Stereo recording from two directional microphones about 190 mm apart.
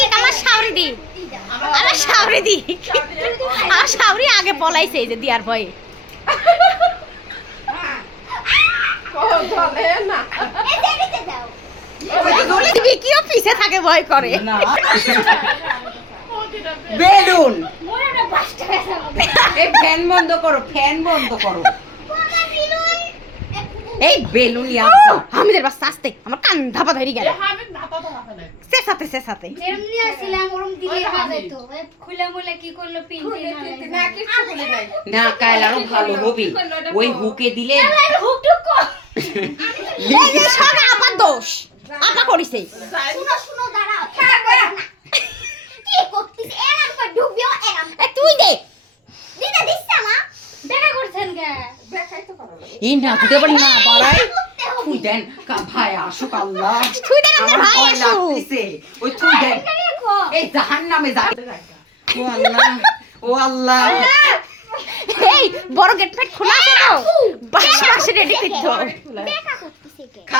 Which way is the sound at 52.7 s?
30° right (ahead or behind).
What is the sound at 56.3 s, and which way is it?
A child's voice, 20° right (ahead or behind).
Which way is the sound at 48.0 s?
25° right (ahead or behind).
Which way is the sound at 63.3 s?
10° right (ahead or behind).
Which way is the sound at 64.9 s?
15° right (ahead or behind).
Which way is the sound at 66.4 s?
Centre (ahead or behind).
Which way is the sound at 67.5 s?
15° right (ahead or behind).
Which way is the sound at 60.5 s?
15° right (ahead or behind).